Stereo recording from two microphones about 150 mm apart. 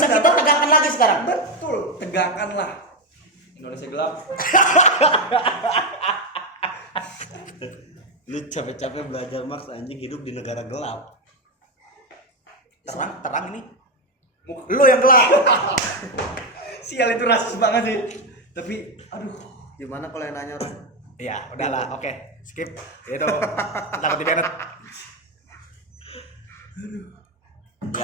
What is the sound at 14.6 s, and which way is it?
A man's voice, 65° left (ahead or behind).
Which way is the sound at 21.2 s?
55° left (ahead or behind).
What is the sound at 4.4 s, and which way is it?
Chuckle, 65° left (ahead or behind).